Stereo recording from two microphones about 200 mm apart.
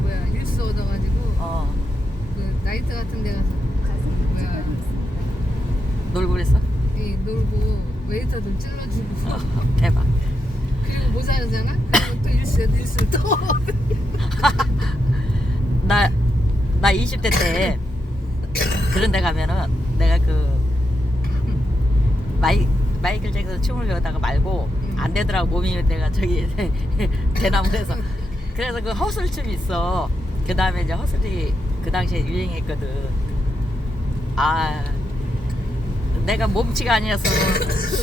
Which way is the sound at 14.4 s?
Centre (ahead or behind).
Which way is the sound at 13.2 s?
40° left (ahead or behind).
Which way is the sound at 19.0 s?
Centre (ahead or behind).